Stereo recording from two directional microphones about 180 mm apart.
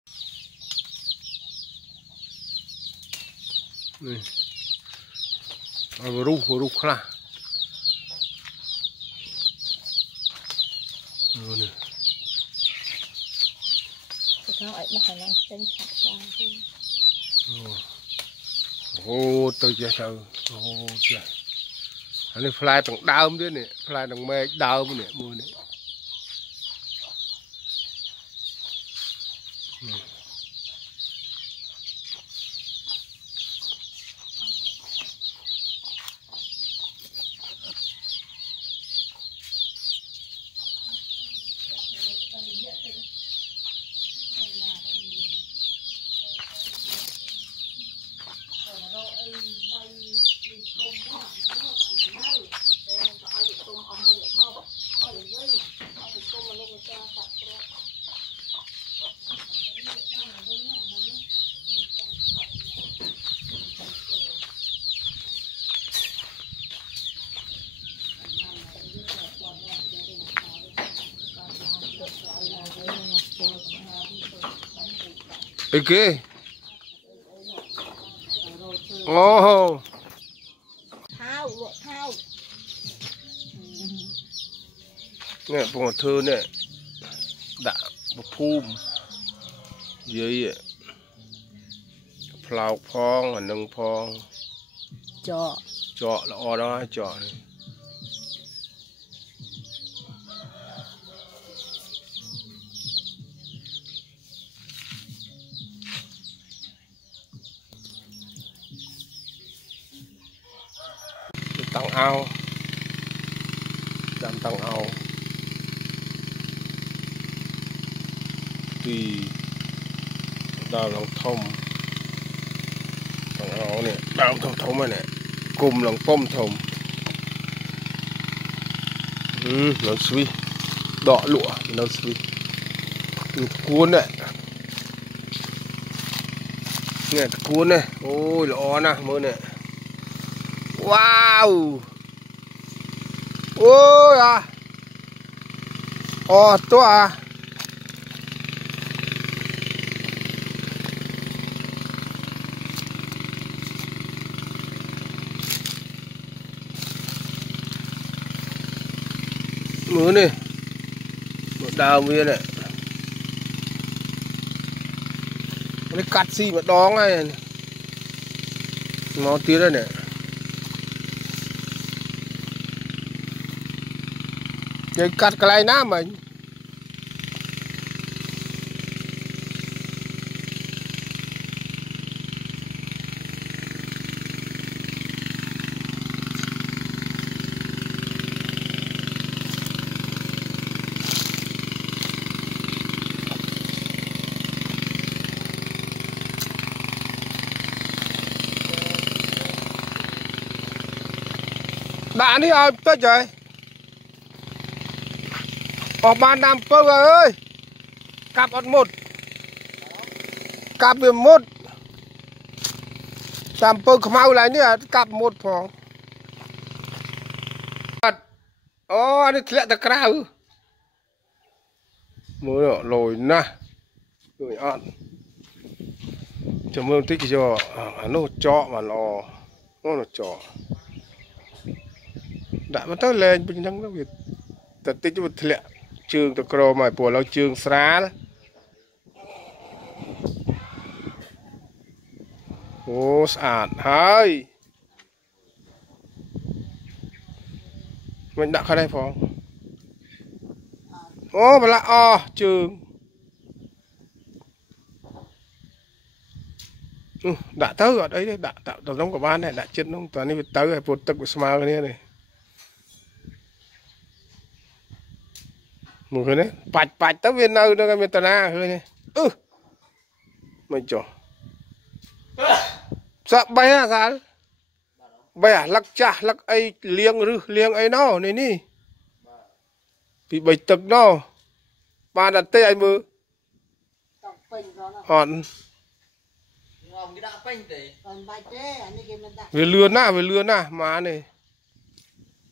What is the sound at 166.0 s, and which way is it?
Speech, 10° right (ahead or behind).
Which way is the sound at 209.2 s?
60° right (ahead or behind).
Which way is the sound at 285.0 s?
15° right (ahead or behind).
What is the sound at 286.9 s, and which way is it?
A man's voice, 30° left (ahead or behind).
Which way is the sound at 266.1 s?
15° right (ahead or behind).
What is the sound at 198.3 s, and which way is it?
Jackhammer, 50° left (ahead or behind).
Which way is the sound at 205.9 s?
35° right (ahead or behind).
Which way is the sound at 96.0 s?
Centre (ahead or behind).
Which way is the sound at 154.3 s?
40° left (ahead or behind).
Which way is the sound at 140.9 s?
20° right (ahead or behind).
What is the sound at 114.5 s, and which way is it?
Speech, 5° left (ahead or behind).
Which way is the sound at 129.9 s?
5° right (ahead or behind).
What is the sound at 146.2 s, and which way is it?
Speech, 20° right (ahead or behind).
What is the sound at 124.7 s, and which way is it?
Speech, 10° right (ahead or behind).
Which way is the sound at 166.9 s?
Centre (ahead or behind).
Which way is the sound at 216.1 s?
40° right (ahead or behind).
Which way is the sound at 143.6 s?
25° right (ahead or behind).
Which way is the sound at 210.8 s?
25° right (ahead or behind).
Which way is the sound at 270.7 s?
15° right (ahead or behind).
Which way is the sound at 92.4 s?
Centre (ahead or behind).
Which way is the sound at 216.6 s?
25° right (ahead or behind).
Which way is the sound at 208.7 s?
35° right (ahead or behind).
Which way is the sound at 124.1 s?
25° right (ahead or behind).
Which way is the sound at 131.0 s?
15° right (ahead or behind).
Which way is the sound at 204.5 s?
35° right (ahead or behind).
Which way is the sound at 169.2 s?
10° right (ahead or behind).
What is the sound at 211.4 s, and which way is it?
Dog, 30° right (ahead or behind).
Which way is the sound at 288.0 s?
10° left (ahead or behind).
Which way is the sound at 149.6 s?
40° left (ahead or behind).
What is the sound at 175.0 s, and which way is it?
Speech, centre (ahead or behind).